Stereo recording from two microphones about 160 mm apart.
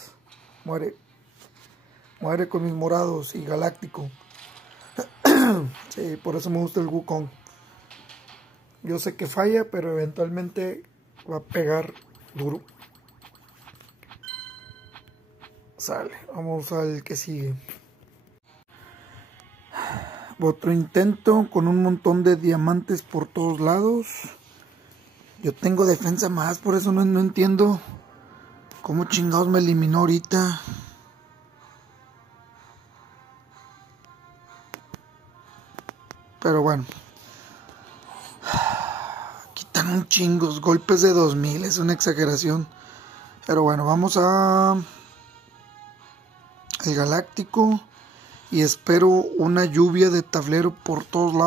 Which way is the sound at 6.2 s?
20° right (ahead or behind).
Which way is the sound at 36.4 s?
20° right (ahead or behind).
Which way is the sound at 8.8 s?
20° right (ahead or behind).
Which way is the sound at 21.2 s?
20° right (ahead or behind).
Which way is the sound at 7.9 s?
5° left (ahead or behind).